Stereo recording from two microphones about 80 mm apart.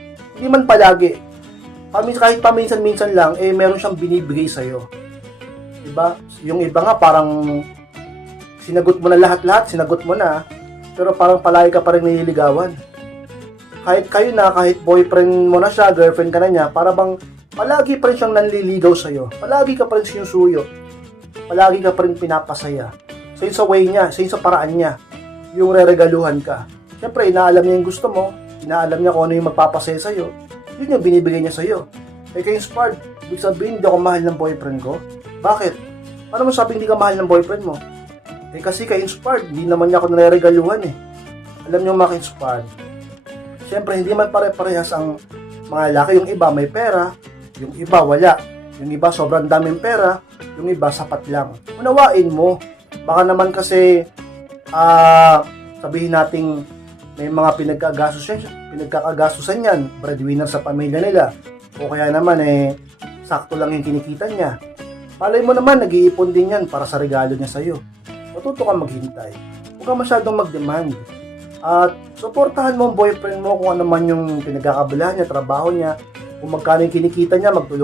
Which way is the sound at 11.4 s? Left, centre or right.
Right.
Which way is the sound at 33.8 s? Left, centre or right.
Right.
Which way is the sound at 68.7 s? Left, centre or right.
Right.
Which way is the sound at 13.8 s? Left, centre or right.
Right.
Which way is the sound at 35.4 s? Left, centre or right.
Right.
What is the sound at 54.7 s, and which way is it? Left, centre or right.
Music, right.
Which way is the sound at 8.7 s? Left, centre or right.
Right.